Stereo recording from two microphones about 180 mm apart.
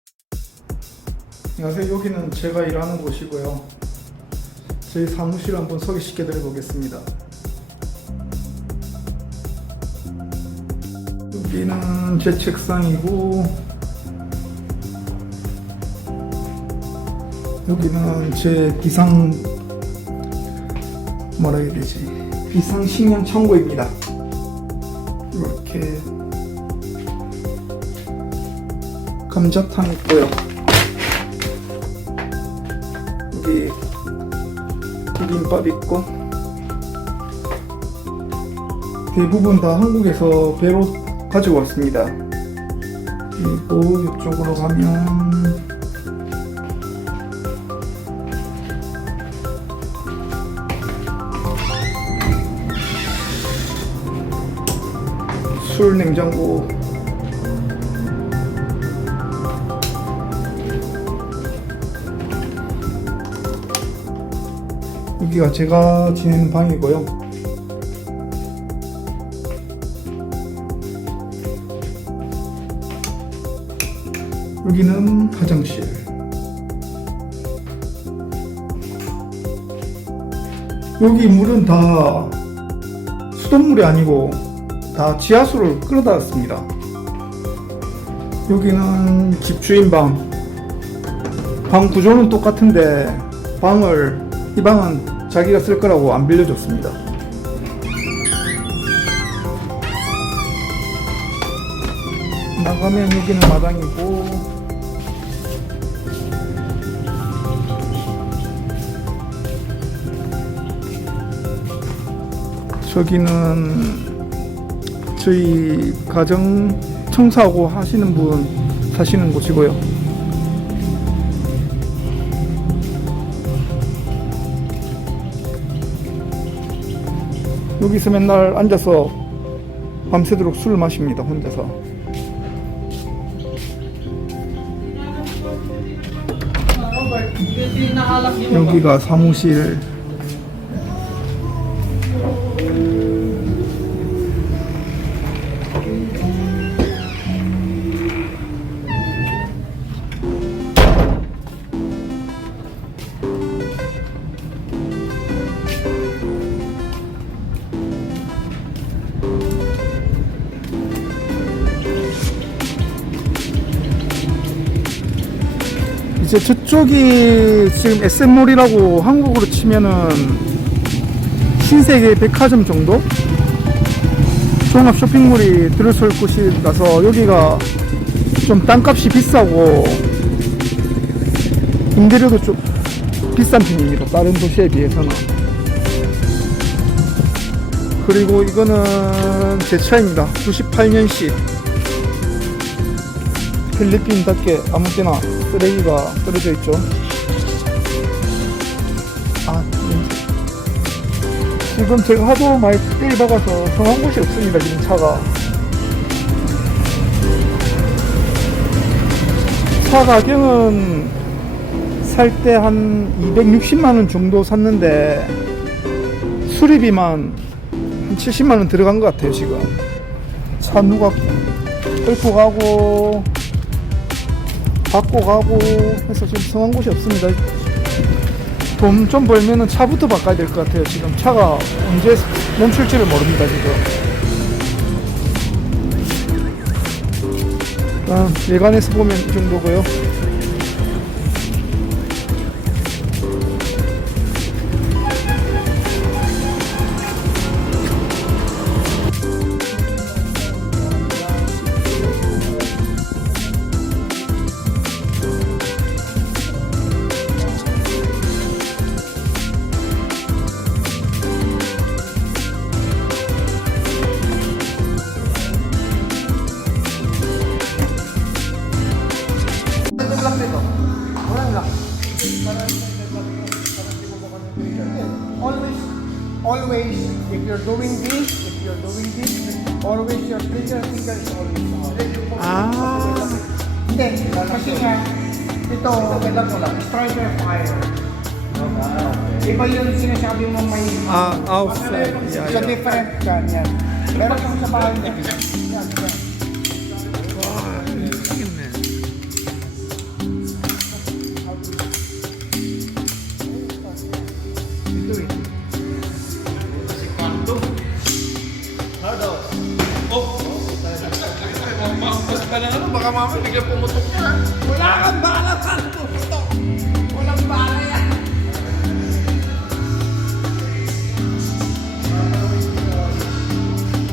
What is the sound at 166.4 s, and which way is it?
Speech, 20° right (ahead or behind).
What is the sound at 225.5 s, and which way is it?
Speech, centre (ahead or behind).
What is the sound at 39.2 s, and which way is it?
Speech, 15° right (ahead or behind).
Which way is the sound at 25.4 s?
Centre (ahead or behind).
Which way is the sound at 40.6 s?
30° right (ahead or behind).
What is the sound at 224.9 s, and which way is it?
Music, 15° right (ahead or behind).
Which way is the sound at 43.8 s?
Centre (ahead or behind).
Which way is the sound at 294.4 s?
Centre (ahead or behind).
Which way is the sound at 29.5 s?
20° right (ahead or behind).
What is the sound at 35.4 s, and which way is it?
Speech, centre (ahead or behind).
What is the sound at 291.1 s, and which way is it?
Speech, centre (ahead or behind).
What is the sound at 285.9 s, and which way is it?
Speech, centre (ahead or behind).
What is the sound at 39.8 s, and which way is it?
Speech, centre (ahead or behind).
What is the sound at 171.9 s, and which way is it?
Speech, 10° right (ahead or behind).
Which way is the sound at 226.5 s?
20° right (ahead or behind).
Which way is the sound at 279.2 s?
Centre (ahead or behind).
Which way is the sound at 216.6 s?
5° right (ahead or behind).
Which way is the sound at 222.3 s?
Centre (ahead or behind).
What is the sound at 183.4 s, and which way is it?
Speech, centre (ahead or behind).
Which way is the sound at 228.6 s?
Centre (ahead or behind).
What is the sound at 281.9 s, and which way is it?
Music, centre (ahead or behind).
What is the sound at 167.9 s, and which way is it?
Speech, centre (ahead or behind).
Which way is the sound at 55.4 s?
Centre (ahead or behind).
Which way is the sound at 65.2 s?
Centre (ahead or behind).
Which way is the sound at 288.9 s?
Centre (ahead or behind).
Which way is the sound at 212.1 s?
15° right (ahead or behind).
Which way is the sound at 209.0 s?
Centre (ahead or behind).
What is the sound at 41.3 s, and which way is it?
Speech, 10° right (ahead or behind).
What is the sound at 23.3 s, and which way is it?
Speech, 5° left (ahead or behind).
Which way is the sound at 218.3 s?
Centre (ahead or behind).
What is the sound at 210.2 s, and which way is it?
Speech, 10° right (ahead or behind).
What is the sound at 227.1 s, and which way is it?
Speech, centre (ahead or behind).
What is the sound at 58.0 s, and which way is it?
Music, centre (ahead or behind).